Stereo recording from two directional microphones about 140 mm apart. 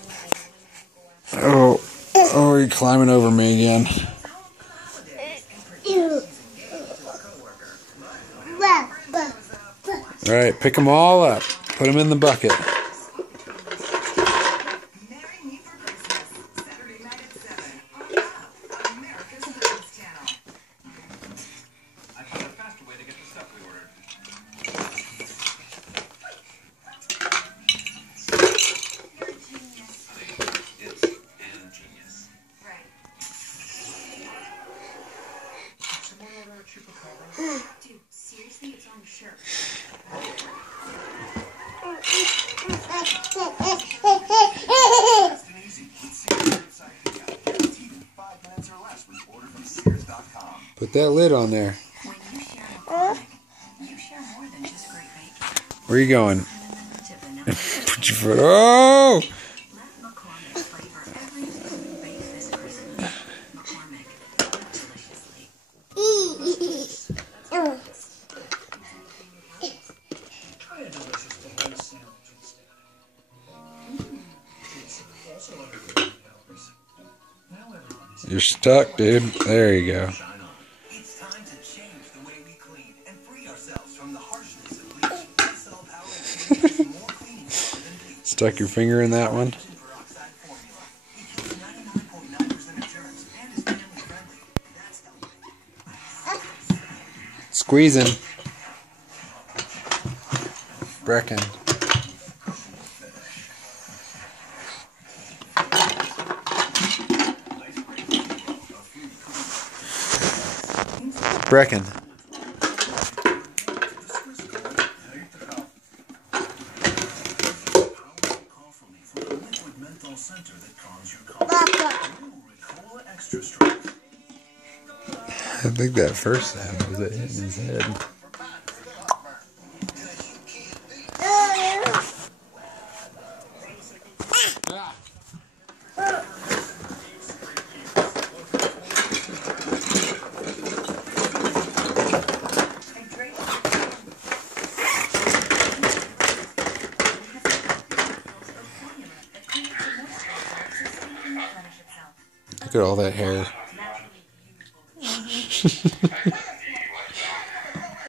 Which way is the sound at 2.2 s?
30° left (ahead or behind).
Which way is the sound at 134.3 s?
60° left (ahead or behind).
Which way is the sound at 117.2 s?
15° right (ahead or behind).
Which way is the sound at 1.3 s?
15° left (ahead or behind).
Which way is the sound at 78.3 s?
5° left (ahead or behind).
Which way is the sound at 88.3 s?
5° right (ahead or behind).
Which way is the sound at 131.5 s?
5° right (ahead or behind).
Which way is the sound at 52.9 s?
20° left (ahead or behind).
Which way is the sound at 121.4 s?
10° right (ahead or behind).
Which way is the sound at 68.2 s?
30° left (ahead or behind).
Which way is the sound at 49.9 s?
20° left (ahead or behind).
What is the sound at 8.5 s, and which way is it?
Children playing, 5° right (ahead or behind).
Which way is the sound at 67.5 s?
20° left (ahead or behind).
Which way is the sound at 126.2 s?
20° left (ahead or behind).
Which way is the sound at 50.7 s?
60° right (ahead or behind).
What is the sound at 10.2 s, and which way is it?
Speech, 20° left (ahead or behind).